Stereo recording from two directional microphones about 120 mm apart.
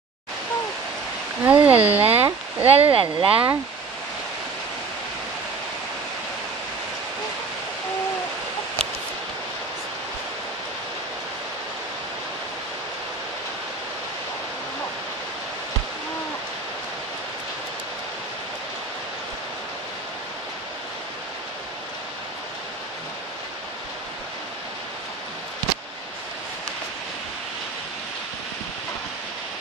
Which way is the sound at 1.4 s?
15° right (ahead or behind).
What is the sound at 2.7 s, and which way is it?
Speech, 55° right (ahead or behind).